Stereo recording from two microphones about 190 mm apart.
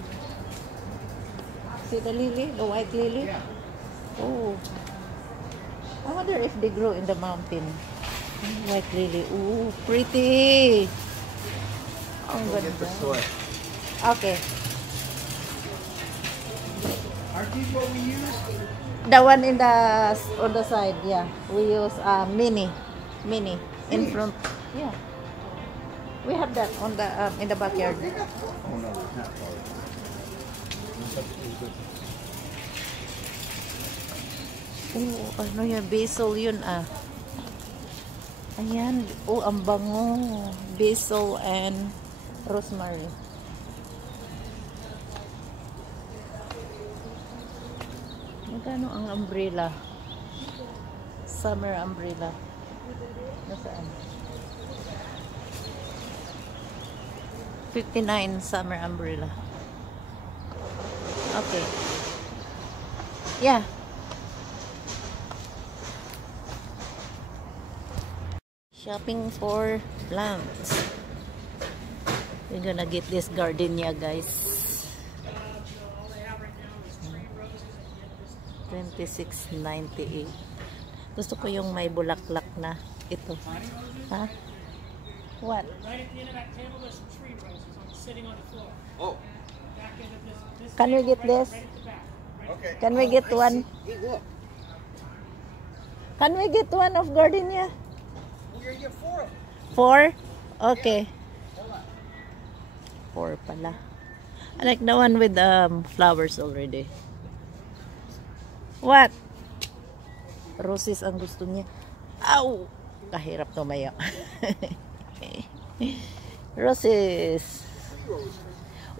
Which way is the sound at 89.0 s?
25° right (ahead or behind).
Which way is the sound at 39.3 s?
10° right (ahead or behind).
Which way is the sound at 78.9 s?
5° right (ahead or behind).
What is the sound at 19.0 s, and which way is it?
A woman's voice, centre (ahead or behind).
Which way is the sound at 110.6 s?
20° right (ahead or behind).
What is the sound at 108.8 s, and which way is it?
Speech, 10° right (ahead or behind).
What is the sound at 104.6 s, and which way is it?
Speech, 35° right (ahead or behind).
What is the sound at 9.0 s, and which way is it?
Speech, 40° right (ahead or behind).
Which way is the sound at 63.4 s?
5° left (ahead or behind).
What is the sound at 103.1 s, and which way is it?
Speech, 15° right (ahead or behind).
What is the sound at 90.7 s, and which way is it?
Speech, 25° right (ahead or behind).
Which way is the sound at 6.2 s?
20° right (ahead or behind).